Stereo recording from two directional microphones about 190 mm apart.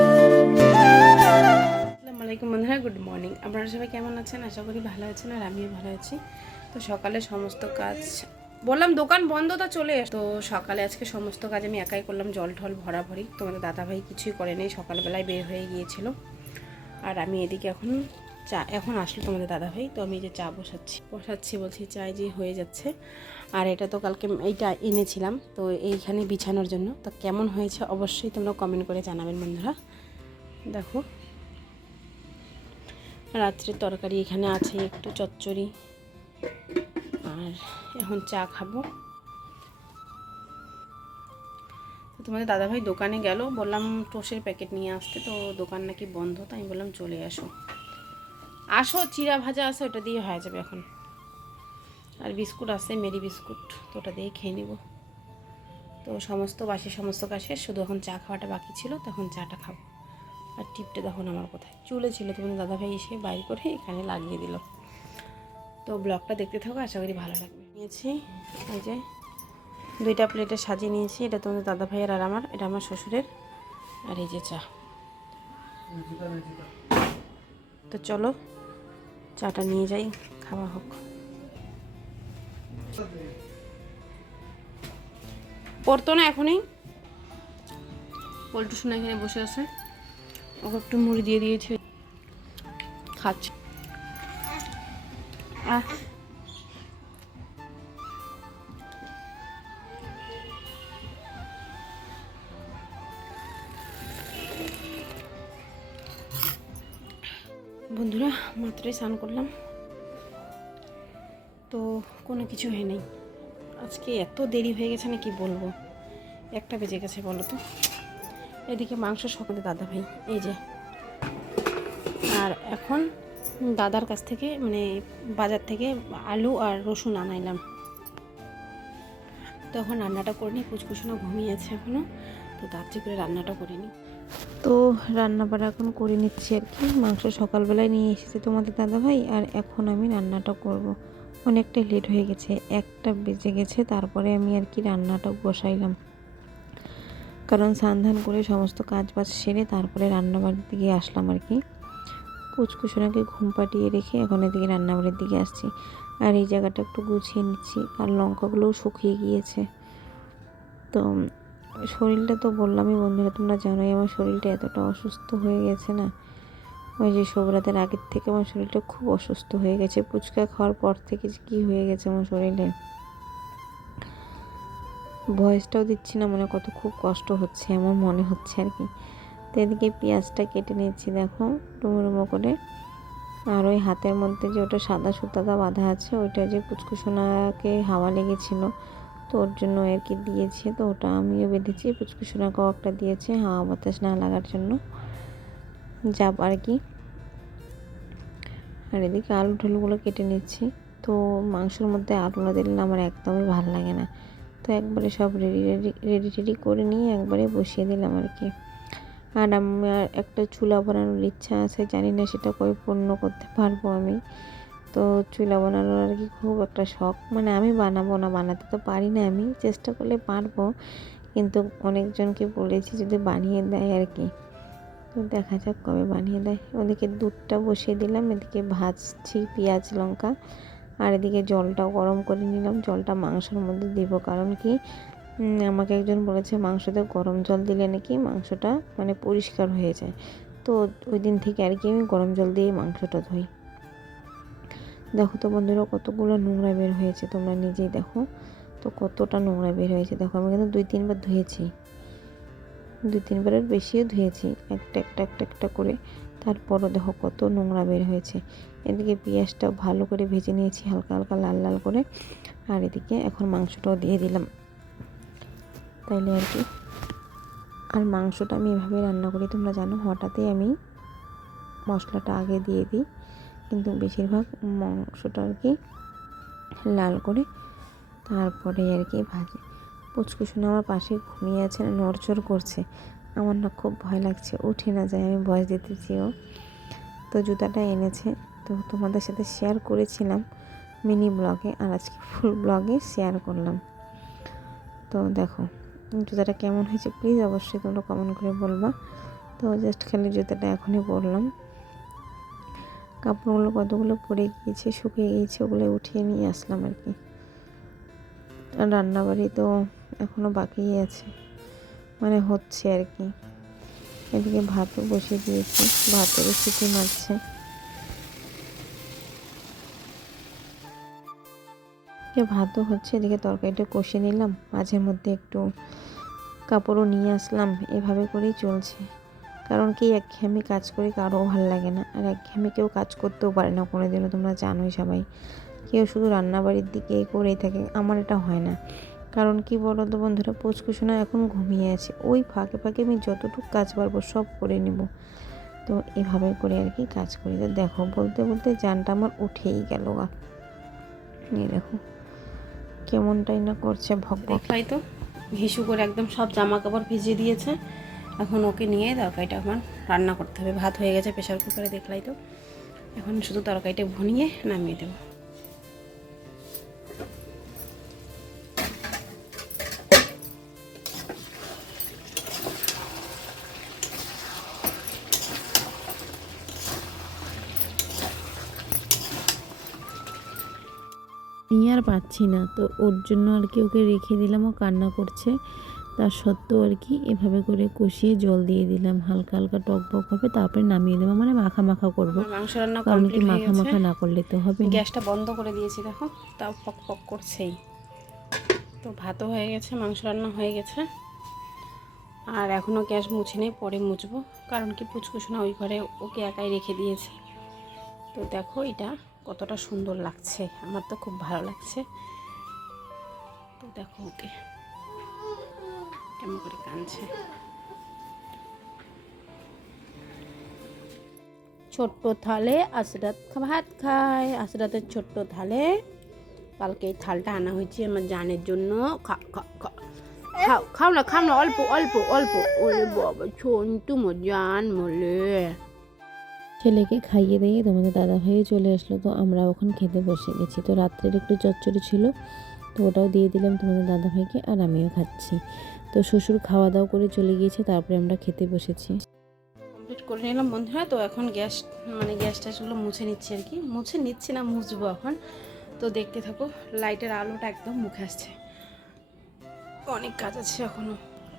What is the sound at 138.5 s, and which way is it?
Speech, 30° right (ahead or behind).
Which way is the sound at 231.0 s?
25° right (ahead or behind).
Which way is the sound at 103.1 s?
Centre (ahead or behind).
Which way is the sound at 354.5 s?
Centre (ahead or behind).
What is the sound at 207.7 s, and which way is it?
A woman's voice, 20° right (ahead or behind).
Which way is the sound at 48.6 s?
Centre (ahead or behind).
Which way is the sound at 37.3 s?
5° right (ahead or behind).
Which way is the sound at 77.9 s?
Centre (ahead or behind).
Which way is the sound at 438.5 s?
35° right (ahead or behind).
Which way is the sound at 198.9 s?
25° right (ahead or behind).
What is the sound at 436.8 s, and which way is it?
Speech, 35° right (ahead or behind).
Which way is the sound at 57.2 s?
Centre (ahead or behind).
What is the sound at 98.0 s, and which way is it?
Music, centre (ahead or behind).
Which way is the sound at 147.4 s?
30° right (ahead or behind).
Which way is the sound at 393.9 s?
30° right (ahead or behind).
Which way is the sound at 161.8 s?
25° right (ahead or behind).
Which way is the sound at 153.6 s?
25° right (ahead or behind).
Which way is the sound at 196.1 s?
25° right (ahead or behind).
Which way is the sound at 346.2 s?
20° right (ahead or behind).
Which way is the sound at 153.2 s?
Centre (ahead or behind).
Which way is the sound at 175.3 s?
25° right (ahead or behind).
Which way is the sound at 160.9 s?
25° right (ahead or behind).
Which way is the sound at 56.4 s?
10° left (ahead or behind).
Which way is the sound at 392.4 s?
Centre (ahead or behind).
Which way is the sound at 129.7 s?
Centre (ahead or behind).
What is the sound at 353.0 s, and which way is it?
A woman's voice, 15° right (ahead or behind).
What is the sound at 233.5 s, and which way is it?
Speech, centre (ahead or behind).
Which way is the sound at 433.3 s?
Centre (ahead or behind).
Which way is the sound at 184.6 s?
25° right (ahead or behind).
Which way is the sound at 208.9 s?
25° right (ahead or behind).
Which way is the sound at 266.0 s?
25° right (ahead or behind).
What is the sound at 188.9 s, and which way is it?
Speech, 25° right (ahead or behind).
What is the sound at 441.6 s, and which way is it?
Speech, 35° right (ahead or behind).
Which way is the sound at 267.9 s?
20° right (ahead or behind).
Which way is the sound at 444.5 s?
35° right (ahead or behind).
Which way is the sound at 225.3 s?
25° right (ahead or behind).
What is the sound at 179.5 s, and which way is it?
Speech, 25° right (ahead or behind).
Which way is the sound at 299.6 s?
15° right (ahead or behind).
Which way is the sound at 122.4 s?
Centre (ahead or behind).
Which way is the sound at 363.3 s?
Centre (ahead or behind).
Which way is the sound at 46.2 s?
Centre (ahead or behind).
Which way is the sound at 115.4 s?
Centre (ahead or behind).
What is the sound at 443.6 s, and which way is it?
Speech, centre (ahead or behind).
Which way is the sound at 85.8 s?
Centre (ahead or behind).